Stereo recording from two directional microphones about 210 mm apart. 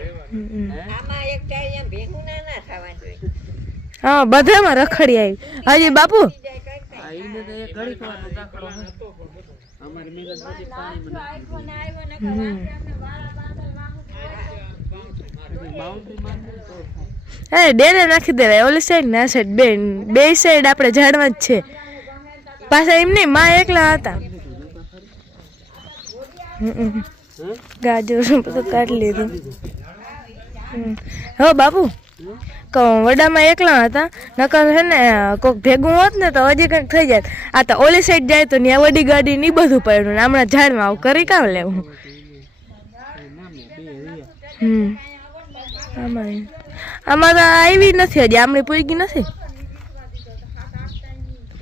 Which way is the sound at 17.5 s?
5° right (ahead or behind).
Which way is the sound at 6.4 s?
55° right (ahead or behind).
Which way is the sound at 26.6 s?
10° right (ahead or behind).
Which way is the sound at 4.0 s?
5° right (ahead or behind).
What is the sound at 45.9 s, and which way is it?
A woman's voice, 5° right (ahead or behind).